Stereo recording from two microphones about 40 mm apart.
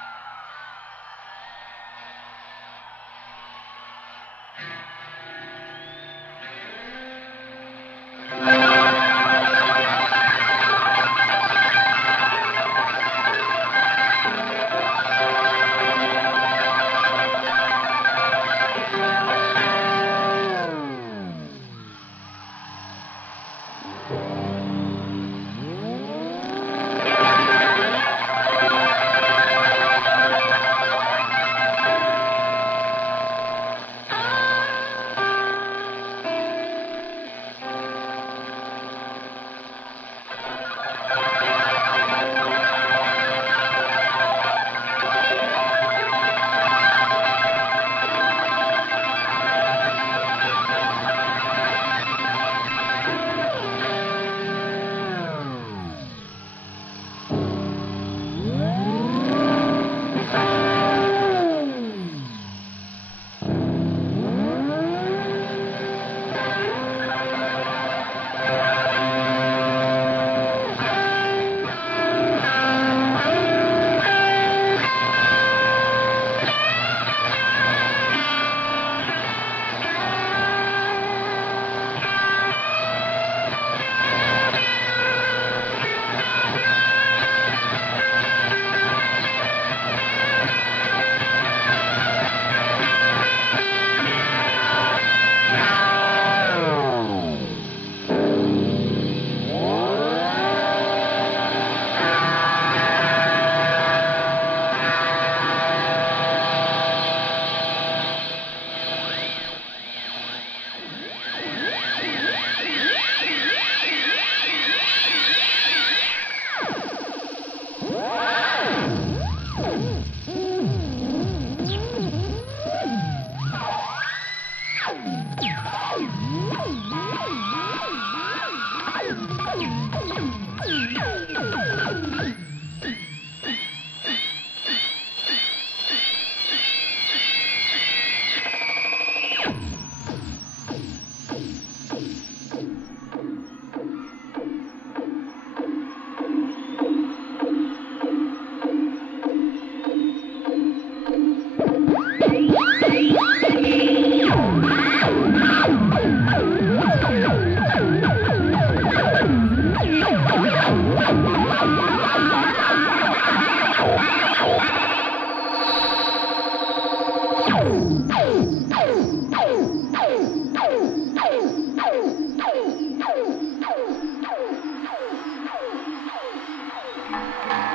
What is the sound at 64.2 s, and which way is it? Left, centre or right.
Civil defense siren, left.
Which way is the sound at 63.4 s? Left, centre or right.
Left.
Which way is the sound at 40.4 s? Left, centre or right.
Left.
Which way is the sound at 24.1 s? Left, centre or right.
Left.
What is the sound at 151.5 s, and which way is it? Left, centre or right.
Music, left.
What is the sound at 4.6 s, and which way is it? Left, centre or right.
Music, left.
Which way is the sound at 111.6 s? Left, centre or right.
Left.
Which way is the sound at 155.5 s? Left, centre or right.
Left.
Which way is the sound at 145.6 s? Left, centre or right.
Left.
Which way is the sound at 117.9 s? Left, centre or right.
Left.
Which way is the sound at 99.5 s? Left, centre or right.
Left.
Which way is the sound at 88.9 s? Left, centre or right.
Left.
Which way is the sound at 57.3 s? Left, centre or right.
Left.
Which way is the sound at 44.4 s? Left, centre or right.
Left.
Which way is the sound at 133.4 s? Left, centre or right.
Left.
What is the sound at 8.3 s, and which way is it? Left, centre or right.
Music, left.